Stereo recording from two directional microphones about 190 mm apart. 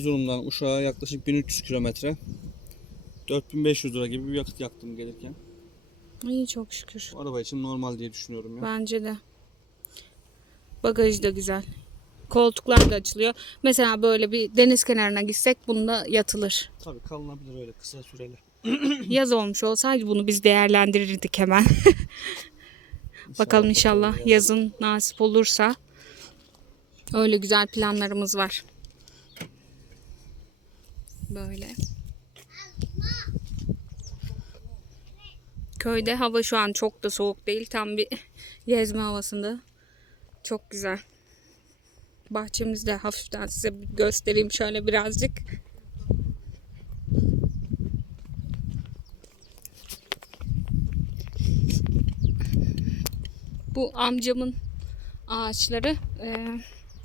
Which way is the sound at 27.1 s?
25° right (ahead or behind).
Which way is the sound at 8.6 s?
25° right (ahead or behind).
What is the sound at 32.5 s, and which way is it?
Children playing, 60° right (ahead or behind).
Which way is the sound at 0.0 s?
30° left (ahead or behind).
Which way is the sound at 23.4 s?
60° right (ahead or behind).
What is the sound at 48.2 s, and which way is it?
Clip-clop, 5° left (ahead or behind).